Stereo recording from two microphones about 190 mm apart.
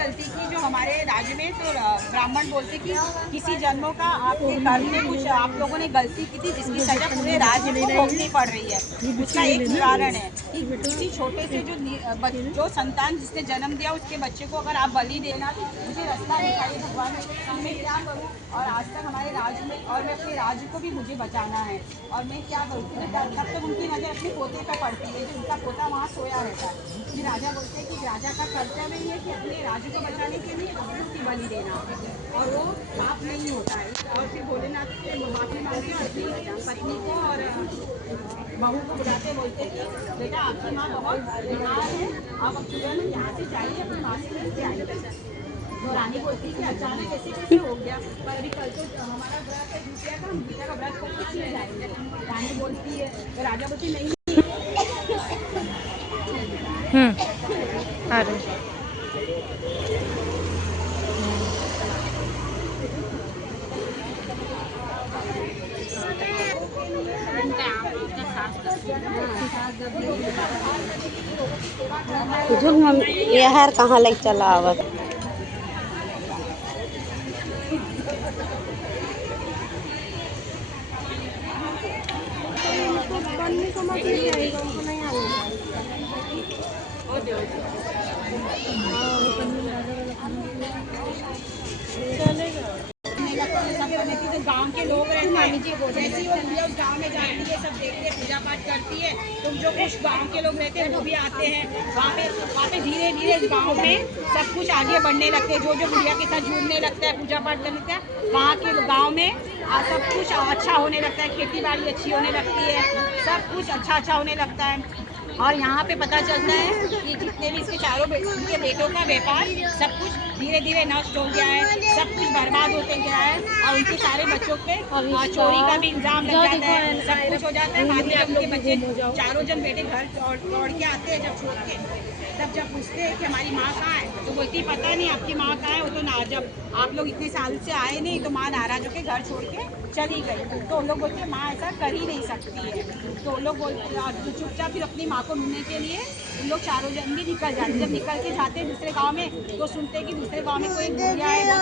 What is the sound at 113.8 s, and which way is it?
A woman's voice, 10° right (ahead or behind).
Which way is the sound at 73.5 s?
10° right (ahead or behind).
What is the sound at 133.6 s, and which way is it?
Speech, 65° right (ahead or behind).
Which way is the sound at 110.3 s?
10° right (ahead or behind).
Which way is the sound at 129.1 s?
60° right (ahead or behind).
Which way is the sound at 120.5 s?
60° right (ahead or behind).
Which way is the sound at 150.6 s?
45° left (ahead or behind).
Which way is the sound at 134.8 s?
40° right (ahead or behind).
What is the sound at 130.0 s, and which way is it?
Speech, 60° right (ahead or behind).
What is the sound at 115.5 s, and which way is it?
A woman's voice, 10° right (ahead or behind).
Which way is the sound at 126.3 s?
35° left (ahead or behind).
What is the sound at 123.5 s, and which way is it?
Speech, 40° left (ahead or behind).